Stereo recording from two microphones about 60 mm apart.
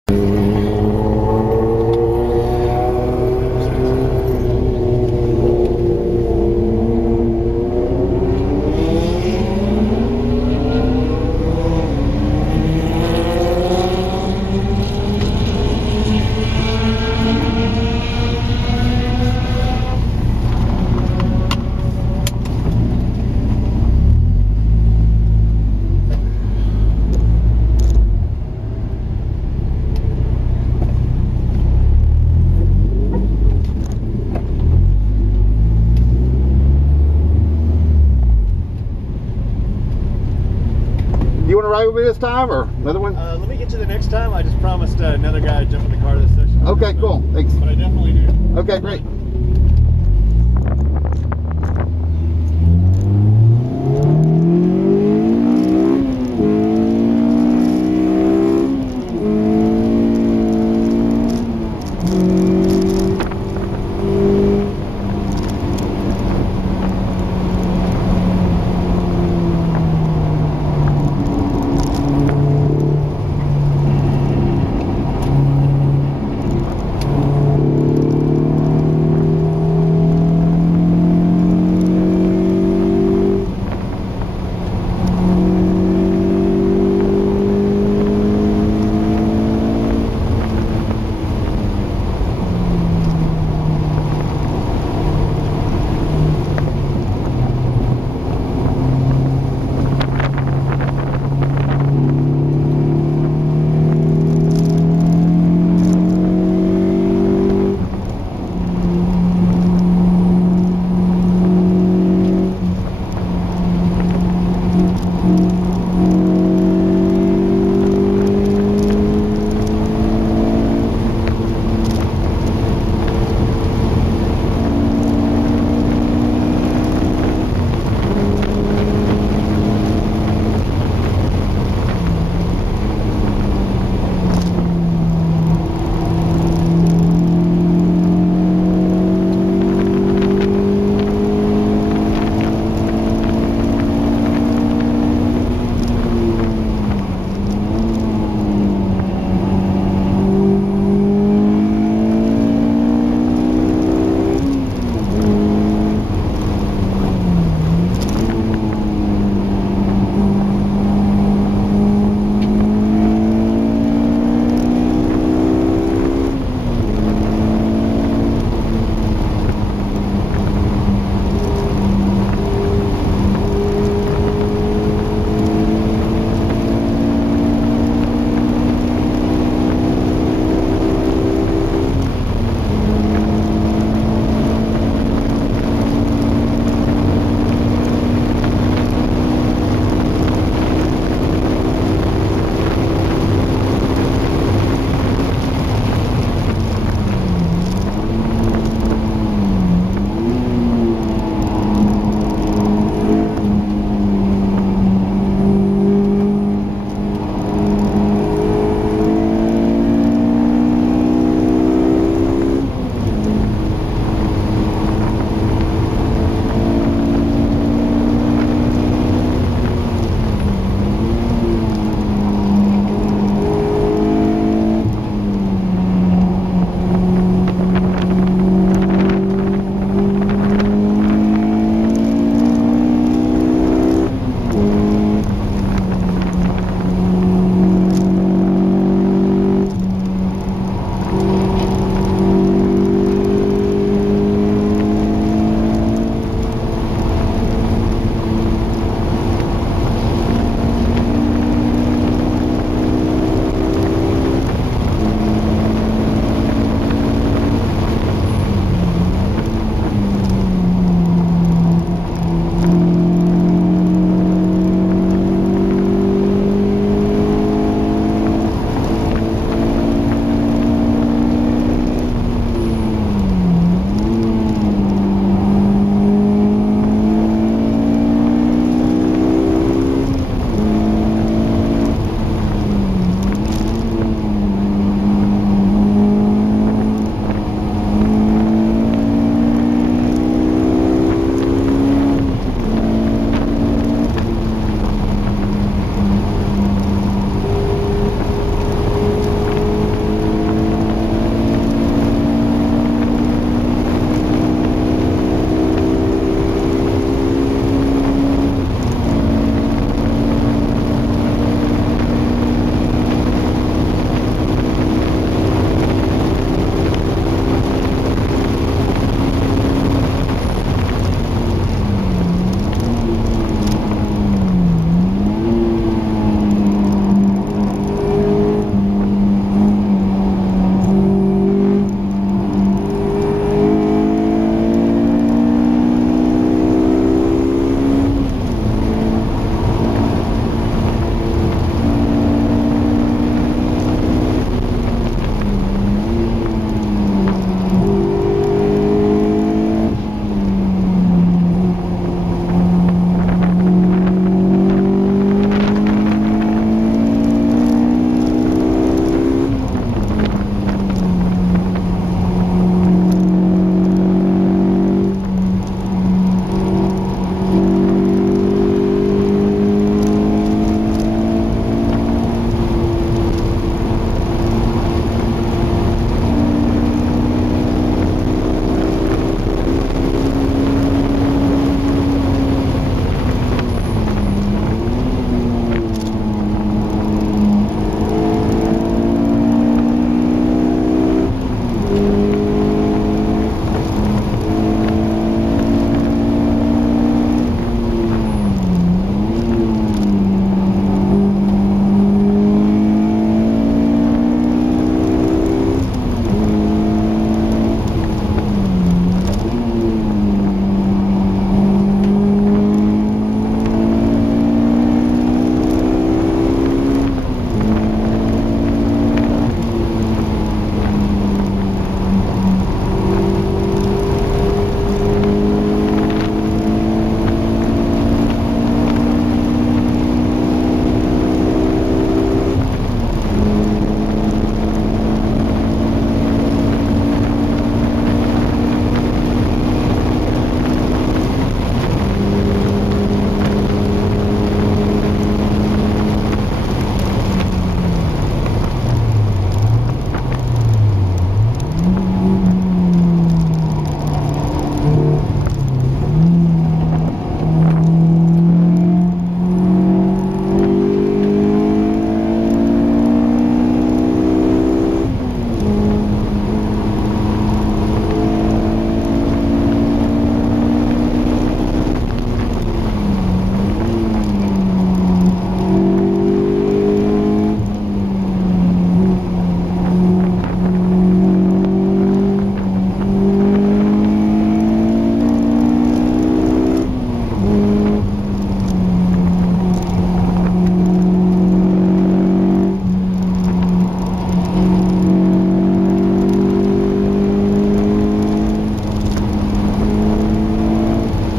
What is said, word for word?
You want to ride with me this time, or another one? Uh, let me get you the next time. I just promised uh, another guy to jump in the car this session. Okay, cool. But, Thanks. But I definitely do. Okay, great.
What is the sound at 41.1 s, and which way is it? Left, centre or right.
Vehicle, left.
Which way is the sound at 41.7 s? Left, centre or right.
Centre.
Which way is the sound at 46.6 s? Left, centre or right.
Centre.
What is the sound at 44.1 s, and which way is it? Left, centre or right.
Speech, left.